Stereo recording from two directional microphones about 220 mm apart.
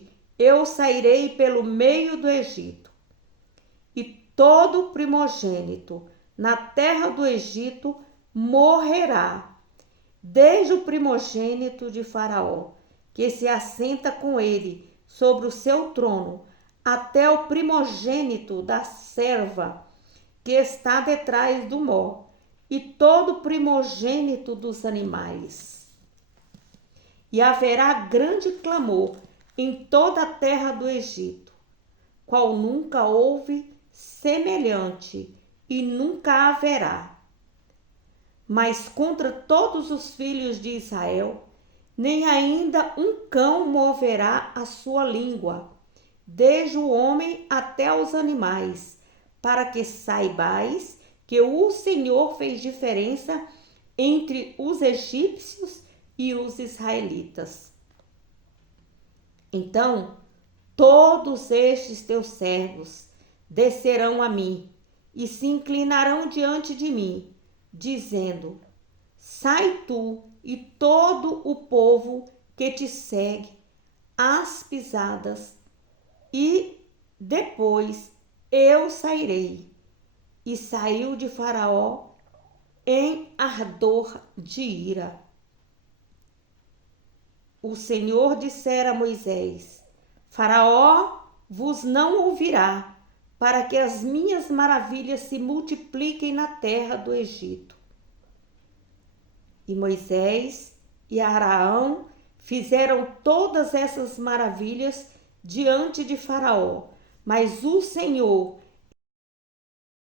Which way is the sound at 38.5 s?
50° right (ahead or behind).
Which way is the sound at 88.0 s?
50° right (ahead or behind).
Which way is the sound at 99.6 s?
50° right (ahead or behind).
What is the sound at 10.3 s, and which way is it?
Speech, 50° right (ahead or behind).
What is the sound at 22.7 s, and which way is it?
Speech, 50° right (ahead or behind).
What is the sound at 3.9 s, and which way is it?
Speech, 50° right (ahead or behind).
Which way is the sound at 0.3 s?
50° right (ahead or behind).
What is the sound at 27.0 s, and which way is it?
Speech, 50° right (ahead or behind).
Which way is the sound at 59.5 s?
50° right (ahead or behind).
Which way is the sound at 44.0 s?
50° right (ahead or behind).